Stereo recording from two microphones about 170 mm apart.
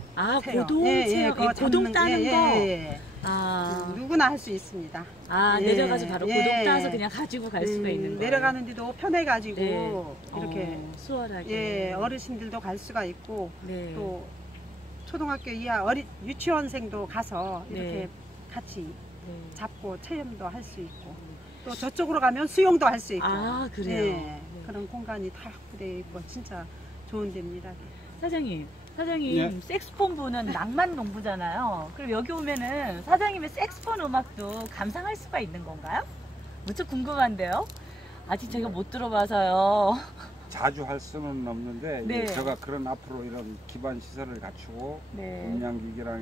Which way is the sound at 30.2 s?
10° left (ahead or behind).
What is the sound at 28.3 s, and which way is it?
Speech, 90° left.